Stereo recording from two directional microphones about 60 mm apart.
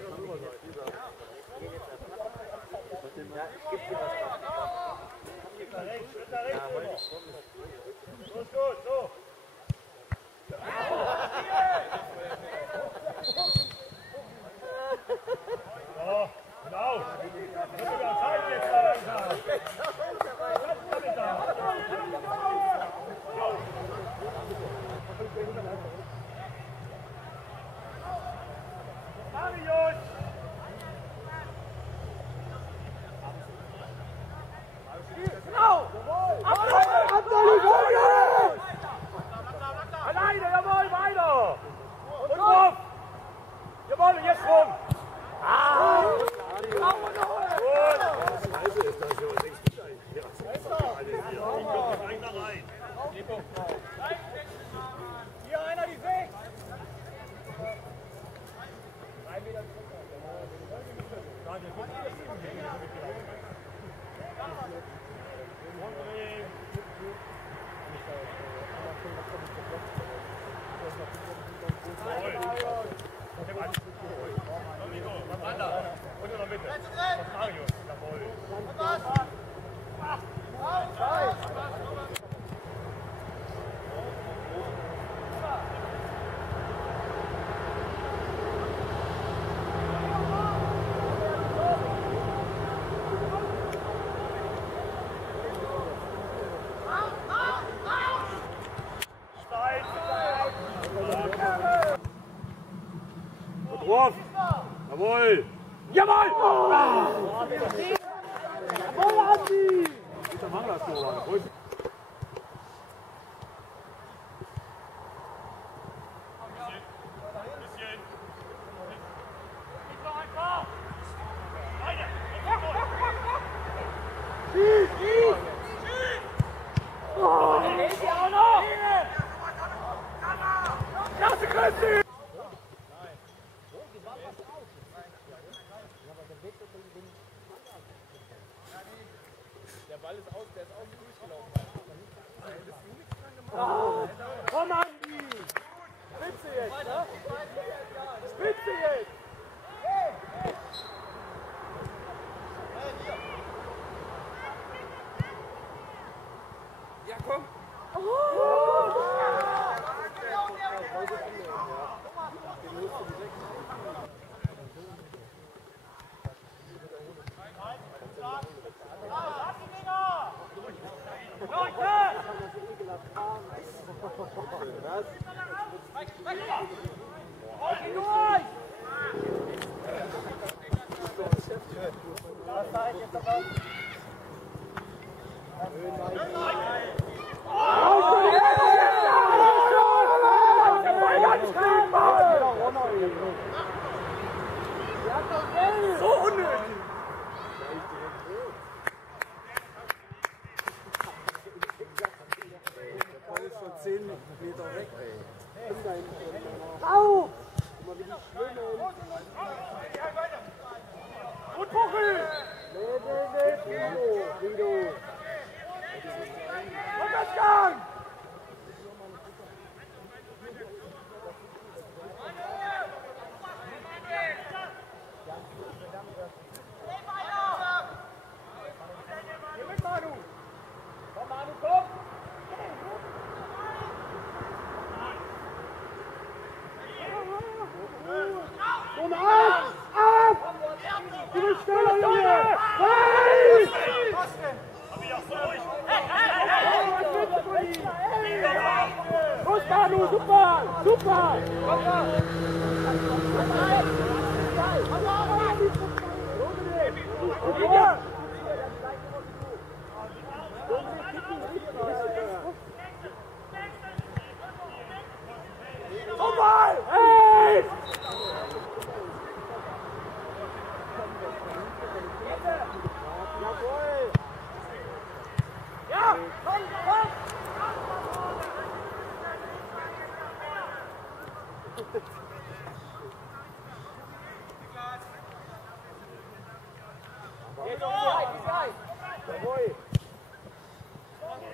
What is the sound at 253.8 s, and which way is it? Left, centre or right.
Vehicle, right.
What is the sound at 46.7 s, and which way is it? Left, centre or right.
Run, right.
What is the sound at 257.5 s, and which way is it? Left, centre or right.
Speech, right.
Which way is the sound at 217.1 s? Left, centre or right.
Right.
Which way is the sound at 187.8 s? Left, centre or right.
Right.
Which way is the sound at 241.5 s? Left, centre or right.
Centre.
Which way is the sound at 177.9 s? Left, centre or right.
Right.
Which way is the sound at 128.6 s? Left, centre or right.
Right.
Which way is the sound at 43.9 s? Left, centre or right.
Right.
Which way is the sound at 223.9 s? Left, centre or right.
Centre.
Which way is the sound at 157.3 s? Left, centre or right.
Right.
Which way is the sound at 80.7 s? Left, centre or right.
Right.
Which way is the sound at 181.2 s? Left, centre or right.
Right.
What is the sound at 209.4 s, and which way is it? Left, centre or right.
Speech, centre.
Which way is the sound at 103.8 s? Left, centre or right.
Right.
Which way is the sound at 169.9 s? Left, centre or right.
Left.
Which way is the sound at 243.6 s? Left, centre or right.
Centre.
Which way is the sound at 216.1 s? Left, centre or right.
Right.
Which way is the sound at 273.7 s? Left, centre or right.
Right.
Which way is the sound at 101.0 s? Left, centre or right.
Centre.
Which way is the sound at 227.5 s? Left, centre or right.
Right.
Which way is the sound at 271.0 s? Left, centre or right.
Right.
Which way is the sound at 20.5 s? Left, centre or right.
Left.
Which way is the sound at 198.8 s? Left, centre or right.
Right.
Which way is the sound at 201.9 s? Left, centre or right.
Right.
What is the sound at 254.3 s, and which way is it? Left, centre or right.
Vehicle, right.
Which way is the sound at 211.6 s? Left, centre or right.
Right.